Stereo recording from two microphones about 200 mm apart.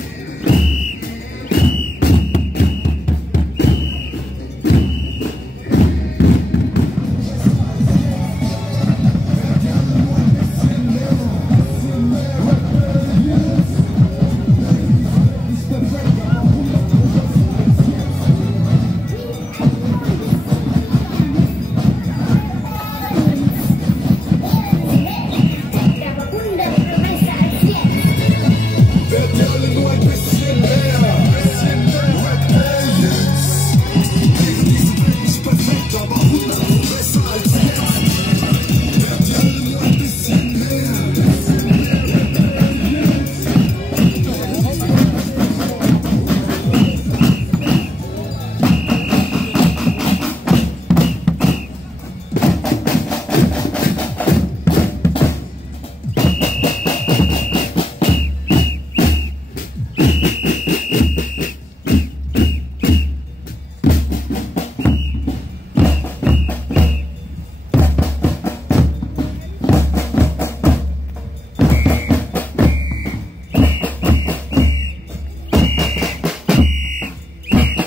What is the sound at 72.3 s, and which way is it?
Music, 10° left (ahead or behind).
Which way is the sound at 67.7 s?
10° left (ahead or behind).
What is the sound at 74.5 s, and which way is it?
Music, 15° right (ahead or behind).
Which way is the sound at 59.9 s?
35° left (ahead or behind).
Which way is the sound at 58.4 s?
50° left (ahead or behind).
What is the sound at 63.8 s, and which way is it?
Music, 45° left (ahead or behind).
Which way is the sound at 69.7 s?
15° left (ahead or behind).